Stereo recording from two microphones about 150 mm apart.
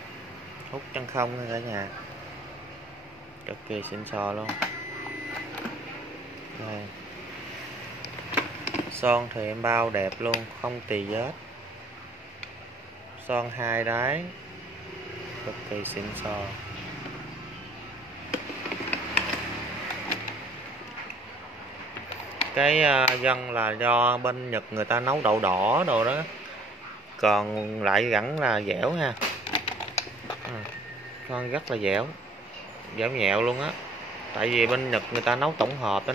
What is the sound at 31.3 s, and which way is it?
Speech, 10° right (ahead or behind).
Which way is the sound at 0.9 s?
20° right (ahead or behind).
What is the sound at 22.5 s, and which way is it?
Speech, 5° right (ahead or behind).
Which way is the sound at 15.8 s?
15° right (ahead or behind).